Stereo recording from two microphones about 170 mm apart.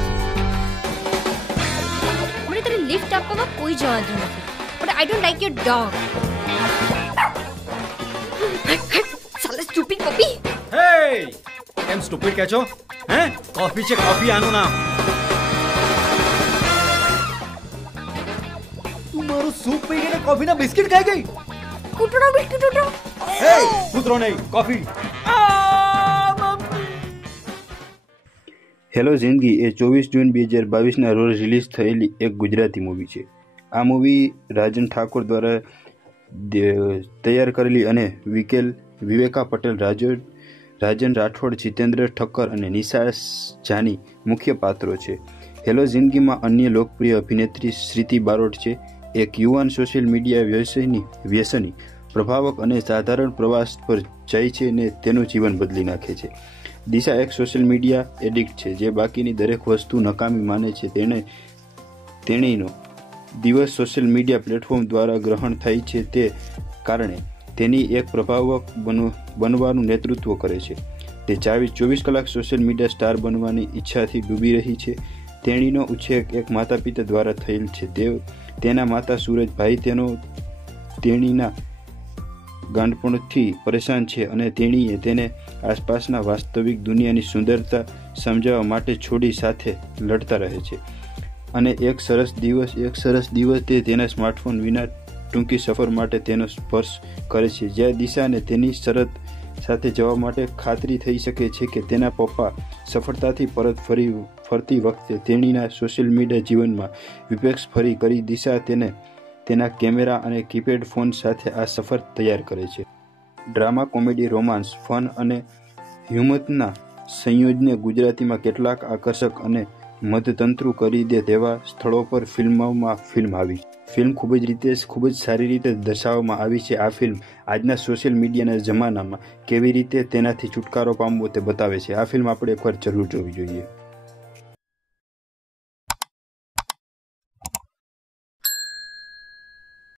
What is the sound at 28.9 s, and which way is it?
Speech, 10° right (ahead or behind).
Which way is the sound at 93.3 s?
25° right (ahead or behind).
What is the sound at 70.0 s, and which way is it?
Speech, 35° right (ahead or behind).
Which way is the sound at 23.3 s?
Centre (ahead or behind).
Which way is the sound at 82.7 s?
35° right (ahead or behind).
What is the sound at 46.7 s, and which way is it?
Speech, 20° right (ahead or behind).